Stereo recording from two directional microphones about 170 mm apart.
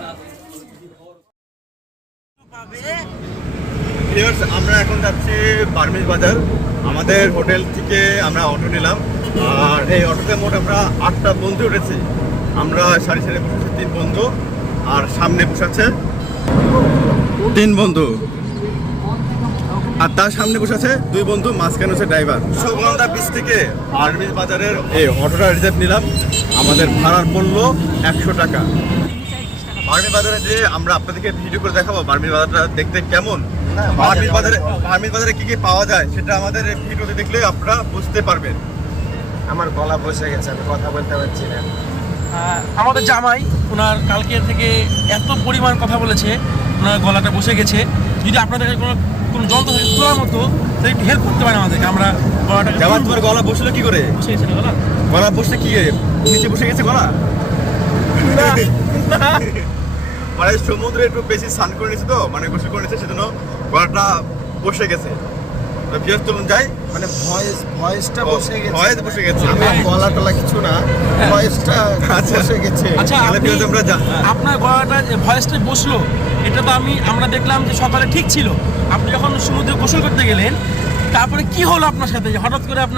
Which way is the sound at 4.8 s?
10° right (ahead or behind).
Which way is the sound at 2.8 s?
35° left (ahead or behind).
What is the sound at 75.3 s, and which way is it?
Speech, 35° left (ahead or behind).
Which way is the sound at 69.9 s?
20° left (ahead or behind).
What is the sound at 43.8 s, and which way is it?
Speech, 35° left (ahead or behind).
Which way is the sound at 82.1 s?
20° left (ahead or behind).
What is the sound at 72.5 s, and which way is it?
Speech, 20° left (ahead or behind).